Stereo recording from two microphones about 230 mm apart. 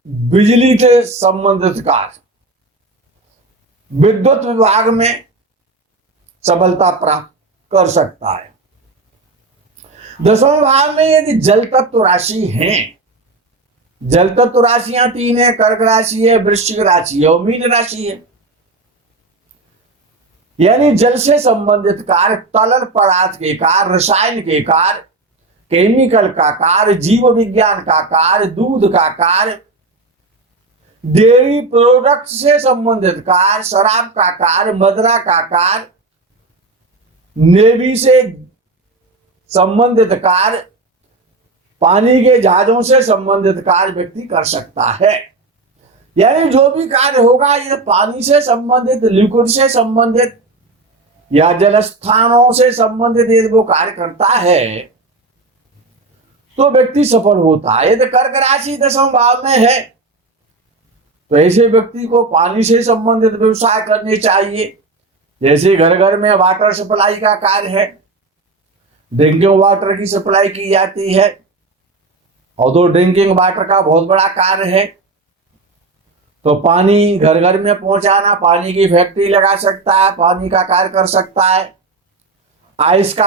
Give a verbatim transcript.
बिजली से संबंधित कार्य, विद्युत विभाग में सबलता प्राप्त कर सकता है। दसवें भाव में यदि जल तत्व राशि है, जल तत्व राशियां तीन है, कर्क राशि है, वृश्चिक राशि है और मीन राशि है, यानी जल से संबंधित कार्य, तरल पदार्थ के कार्य, रसायन के कार्य, केमिकल का कार्य, जीव विज्ञान का कार्य, दूध का कार्य, डेयरी प्रोडक्ट से संबंधित कार्य, शराब का कार्य, मदिरा का कार्य, नेवी से संबंधित कार्य, पानी के जहाजों से संबंधित कार्य व्यक्ति कर सकता है। यानी जो भी कार्य होगा ये पानी से संबंधित, लिक्विड से संबंधित या जल स्थानों से संबंधित यदि वो कार्य करता है तो व्यक्ति सफल होता है। यदि कर्क राशि दसम भाव में है तो ऐसे व्यक्ति को पानी से संबंधित व्यवसाय करने चाहिए, जैसे घर घर में वाटर सप्लाई का कार्य है, ड्रिंकिंग वाटर की सप्लाई की जाती है और तो ड्रिंकिंग वाटर का बहुत बड़ा कार्य है, तो पानी घर घर में पहुंचाना, पानी की फैक्ट्री लगा सकता है, पानी का कार्य कर सकता है। आइस का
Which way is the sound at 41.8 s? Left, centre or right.
Right.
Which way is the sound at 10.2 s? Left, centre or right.
Right.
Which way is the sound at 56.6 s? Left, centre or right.
Right.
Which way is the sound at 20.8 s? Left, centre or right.
Right.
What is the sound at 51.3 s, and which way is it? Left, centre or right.
Speech, right.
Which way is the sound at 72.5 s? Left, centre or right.
Right.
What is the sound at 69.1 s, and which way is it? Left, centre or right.
Speech, right.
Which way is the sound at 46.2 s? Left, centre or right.
Right.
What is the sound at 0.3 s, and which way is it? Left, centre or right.
Speech, right.